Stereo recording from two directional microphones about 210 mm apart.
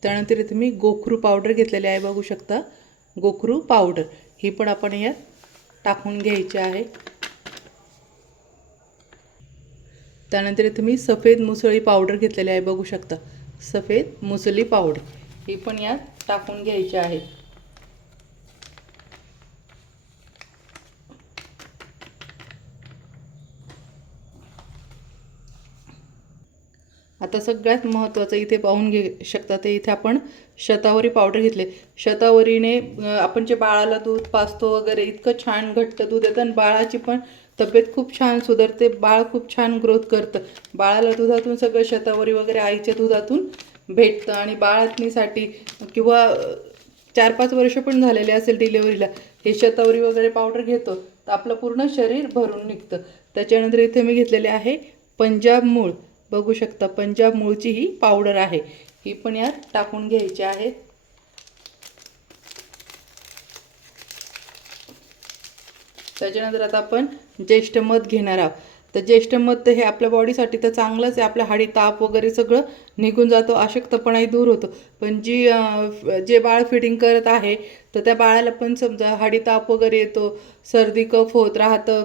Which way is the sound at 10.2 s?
35° right (ahead or behind).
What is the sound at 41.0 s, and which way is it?
Speech, 35° right (ahead or behind).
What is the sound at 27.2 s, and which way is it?
Speech, 45° right (ahead or behind).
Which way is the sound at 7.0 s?
5° right (ahead or behind).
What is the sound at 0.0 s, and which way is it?
Speech, 35° right (ahead or behind).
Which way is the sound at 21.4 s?
Centre (ahead or behind).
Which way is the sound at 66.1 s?
30° right (ahead or behind).